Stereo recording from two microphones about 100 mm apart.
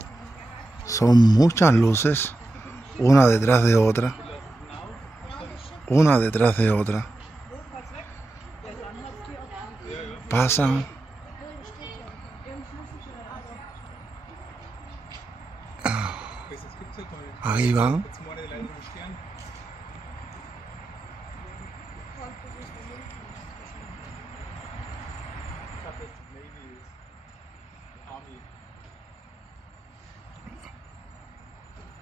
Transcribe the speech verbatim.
Son muchas luces, una detrás de otra, una detrás de otra. Pasan. Ahí van.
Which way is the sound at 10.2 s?
25° left (ahead or behind).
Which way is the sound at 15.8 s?
10° right (ahead or behind).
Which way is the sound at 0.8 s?
35° left (ahead or behind).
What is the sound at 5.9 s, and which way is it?
Speech, 25° left (ahead or behind).